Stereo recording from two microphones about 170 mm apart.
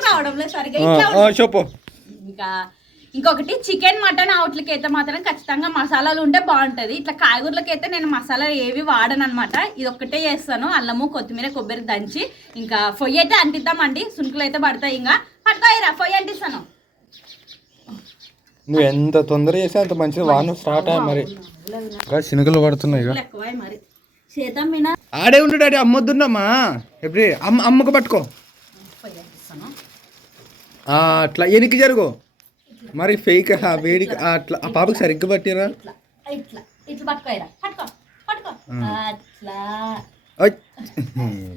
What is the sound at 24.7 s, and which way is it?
A woman's voice, 15° right (ahead or behind).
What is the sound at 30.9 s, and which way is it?
Speech, 25° left (ahead or behind).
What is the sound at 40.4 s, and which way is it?
A man's voice, 20° left (ahead or behind).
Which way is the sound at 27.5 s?
25° left (ahead or behind).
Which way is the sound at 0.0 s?
Centre (ahead or behind).